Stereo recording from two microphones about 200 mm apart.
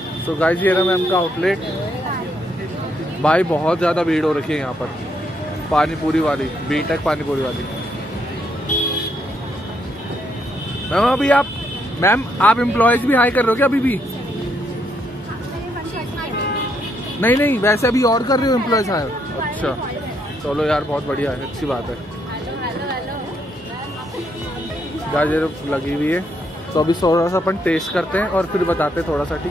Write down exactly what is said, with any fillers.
So guys ये रहा ma'am का आउटलेट। भाई बहुत ज़्यादा भीड़ हो रखी है यहाँ पर, पानी पूरी वाली, बीटेक पानी पूरी वाली। मैम अभी आप मैम आप एम्प्लॉयज भी हाई कर रहे हो क्या अभी भी? नहीं नहीं वैसे अभी और कर रहे हो एम्प्लॉयज हायर? अच्छा चलो यार बहुत बढ़िया है, अच्छी बात है। गाजर लगी हुई है तो अभी थोड़ा सा अपन टेस्ट करते हैं और फिर बताते हैं थोड़ा सा। ठीक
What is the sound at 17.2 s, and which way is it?
Speech, 10° left (ahead or behind).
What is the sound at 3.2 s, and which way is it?
Speech, 5° left (ahead or behind).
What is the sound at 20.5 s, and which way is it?
Speech, 5° left (ahead or behind).